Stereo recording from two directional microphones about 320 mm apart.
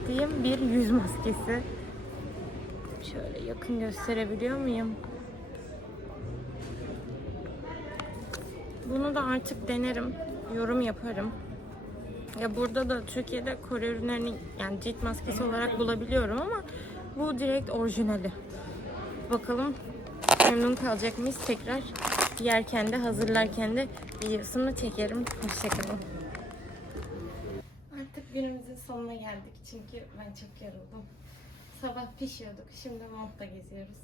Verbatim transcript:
diyeyim bir yüz maskesi. Şöyle yakın gösterebiliyor muyum? Bunu da artık denerim, yorum yaparım. Ya burada da Türkiye'de Kore ürünlerini yani cilt maskesi olarak bulabiliyorum ama bu direkt orijinali. Bakalım memnun kalacak mıyız? Tekrar yerken de hazırlarken de videosunu çekerim. Hoşçakalın. Artık günümüzün sonuna geldik çünkü ben çok yoruldum. Sabah pişiyorduk, şimdi montla geziyoruz.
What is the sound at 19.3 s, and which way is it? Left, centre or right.
A woman's voice, centre.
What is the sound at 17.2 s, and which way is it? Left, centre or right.
A woman's voice, centre.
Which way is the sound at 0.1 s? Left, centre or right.
Centre.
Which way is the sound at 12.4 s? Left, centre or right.
Centre.